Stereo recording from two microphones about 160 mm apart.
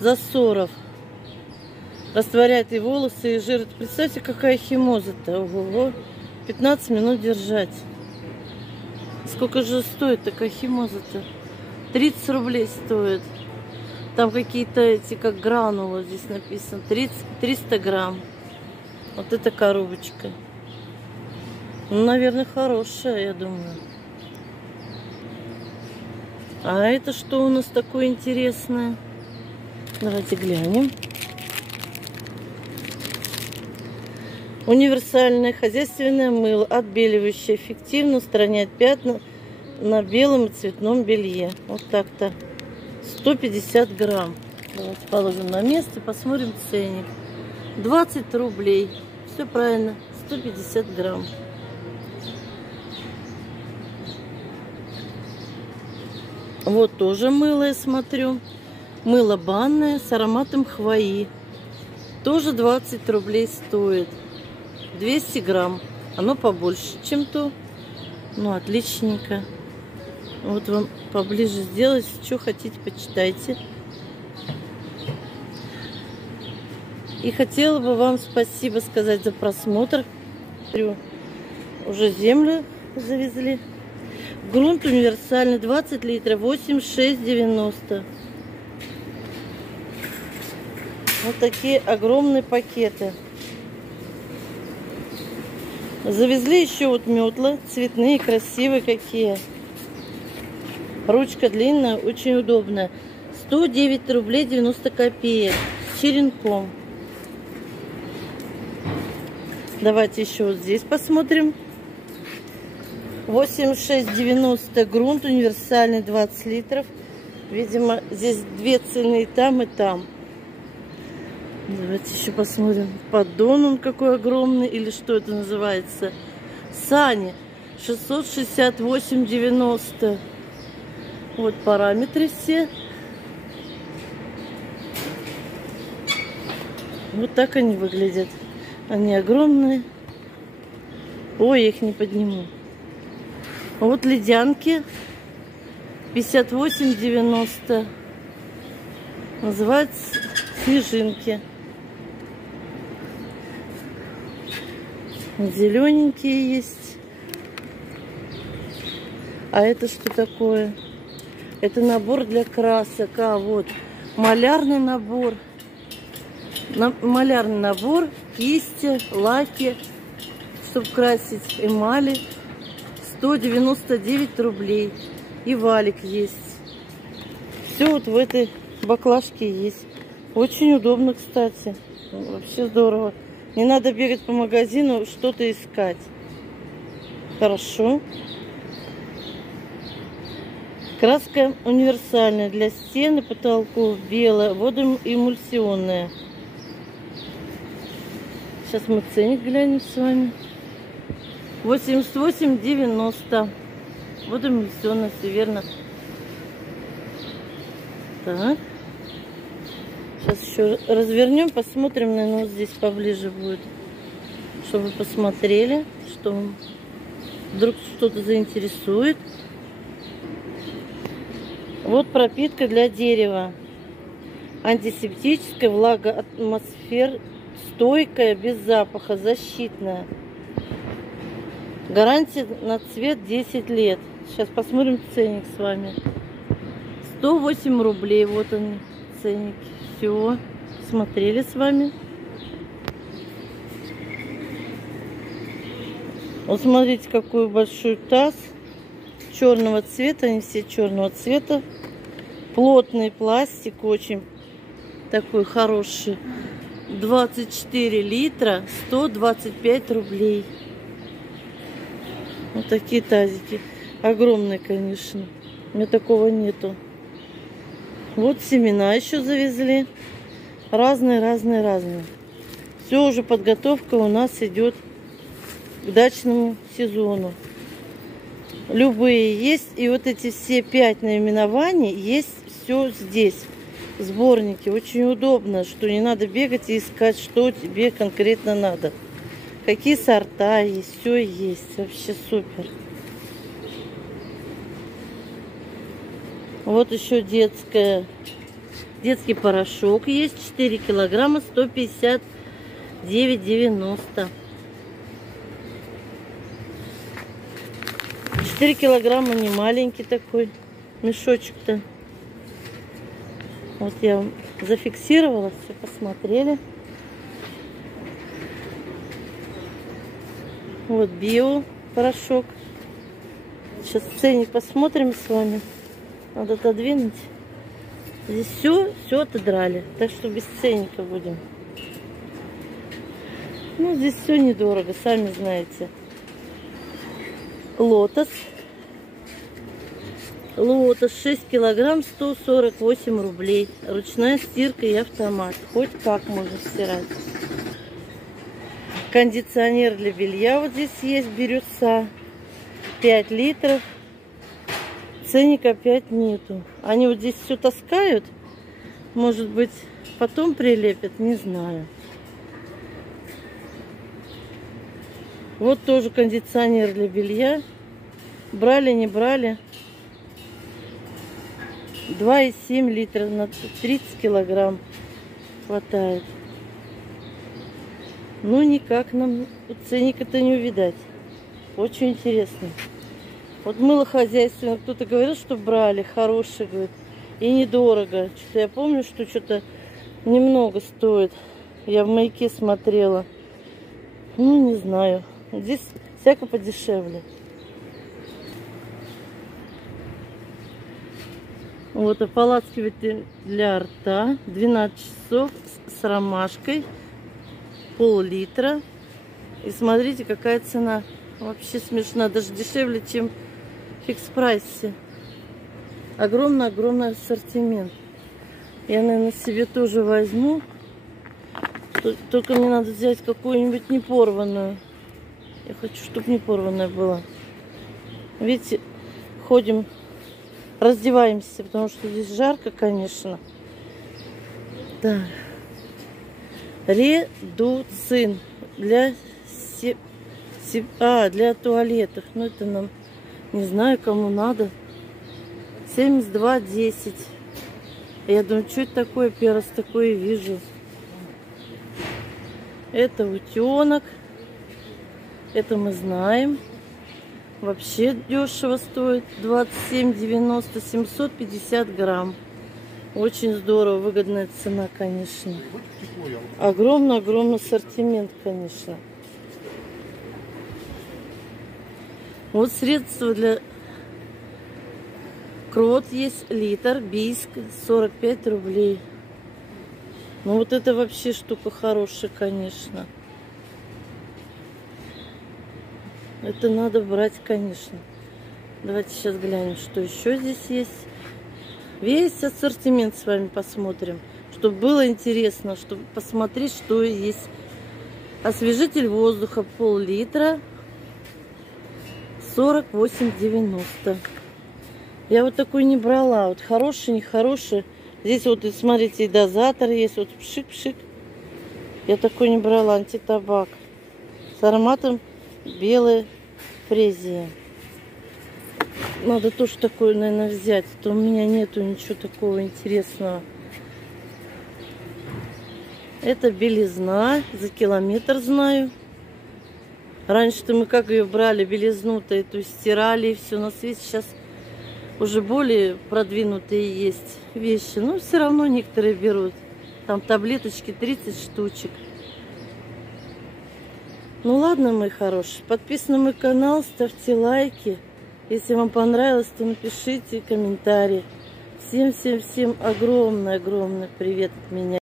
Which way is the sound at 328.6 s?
5° right (ahead or behind).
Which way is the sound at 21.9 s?
Centre (ahead or behind).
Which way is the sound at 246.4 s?
Centre (ahead or behind).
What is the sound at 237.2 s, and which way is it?
Speech, 5° left (ahead or behind).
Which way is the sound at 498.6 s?
Centre (ahead or behind).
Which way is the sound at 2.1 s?
Centre (ahead or behind).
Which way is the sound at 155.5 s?
15° right (ahead or behind).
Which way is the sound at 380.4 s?
40° right (ahead or behind).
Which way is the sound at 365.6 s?
Centre (ahead or behind).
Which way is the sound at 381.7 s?
Centre (ahead or behind).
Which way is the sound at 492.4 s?
5° left (ahead or behind).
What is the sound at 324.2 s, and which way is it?
Speech, 10° right (ahead or behind).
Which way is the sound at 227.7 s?
5° right (ahead or behind).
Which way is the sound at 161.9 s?
15° right (ahead or behind).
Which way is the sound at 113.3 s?
10° right (ahead or behind).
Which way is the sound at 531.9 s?
Centre (ahead or behind).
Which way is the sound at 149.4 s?
Centre (ahead or behind).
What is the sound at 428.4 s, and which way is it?
A woman's voice, centre (ahead or behind).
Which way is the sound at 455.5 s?
Centre (ahead or behind).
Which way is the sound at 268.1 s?
Centre (ahead or behind).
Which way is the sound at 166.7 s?
15° right (ahead or behind).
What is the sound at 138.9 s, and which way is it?
Speech, 5° right (ahead or behind).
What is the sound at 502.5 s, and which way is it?
Speech, centre (ahead or behind).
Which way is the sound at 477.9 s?
Centre (ahead or behind).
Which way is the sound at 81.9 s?
5° right (ahead or behind).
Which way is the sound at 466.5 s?
5° left (ahead or behind).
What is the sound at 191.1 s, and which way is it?
Speech, centre (ahead or behind).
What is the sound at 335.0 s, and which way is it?
Speech, centre (ahead or behind).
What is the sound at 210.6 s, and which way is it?
A woman's voice, 10° right (ahead or behind).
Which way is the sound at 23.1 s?
5° right (ahead or behind).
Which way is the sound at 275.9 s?
Centre (ahead or behind).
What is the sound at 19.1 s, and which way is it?
Speech, centre (ahead or behind).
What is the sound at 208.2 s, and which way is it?
Speech, centre (ahead or behind).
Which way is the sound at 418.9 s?
15° right (ahead or behind).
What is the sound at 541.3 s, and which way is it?
Speech, 35° right (ahead or behind).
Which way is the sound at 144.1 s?
5° right (ahead or behind).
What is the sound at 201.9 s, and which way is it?
Speech, centre (ahead or behind).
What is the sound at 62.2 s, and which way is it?
Speech, centre (ahead or behind).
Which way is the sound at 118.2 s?
5° right (ahead or behind).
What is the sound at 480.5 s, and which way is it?
Speech, centre (ahead or behind).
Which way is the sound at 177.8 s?
15° right (ahead or behind).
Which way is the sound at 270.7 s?
15° left (ahead or behind).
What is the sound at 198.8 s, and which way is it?
Speech, centre (ahead or behind).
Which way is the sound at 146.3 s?
Centre (ahead or behind).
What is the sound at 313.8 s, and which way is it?
Speech, centre (ahead or behind).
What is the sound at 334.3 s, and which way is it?
Speech, 15° right (ahead or behind).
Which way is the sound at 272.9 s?
Centre (ahead or behind).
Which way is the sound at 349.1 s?
Centre (ahead or behind).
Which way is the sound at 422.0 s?
Centre (ahead or behind).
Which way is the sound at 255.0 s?
10° right (ahead or behind).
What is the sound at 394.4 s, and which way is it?
Speech, 10° right (ahead or behind).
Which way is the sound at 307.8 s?
30° right (ahead or behind).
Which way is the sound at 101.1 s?
Centre (ahead or behind).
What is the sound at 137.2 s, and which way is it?
Speech, centre (ahead or behind).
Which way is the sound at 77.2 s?
Centre (ahead or behind).